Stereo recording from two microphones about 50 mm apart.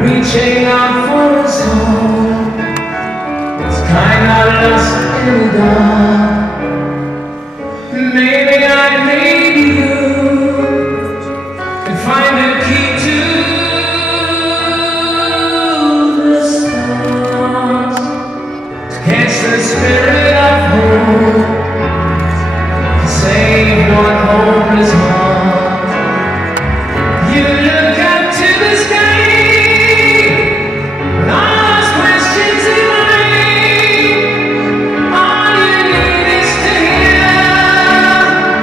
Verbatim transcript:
Reaching out for his home, it's kinda lost in the dark. Maybe I need you and find the key to the stars, to catch the spirit of hope, to save one hopeless heart. You look up to the sky,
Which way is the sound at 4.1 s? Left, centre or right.
Centre.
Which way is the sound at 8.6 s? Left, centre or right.
Centre.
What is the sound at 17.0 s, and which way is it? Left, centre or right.
Music, centre.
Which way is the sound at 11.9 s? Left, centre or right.
Centre.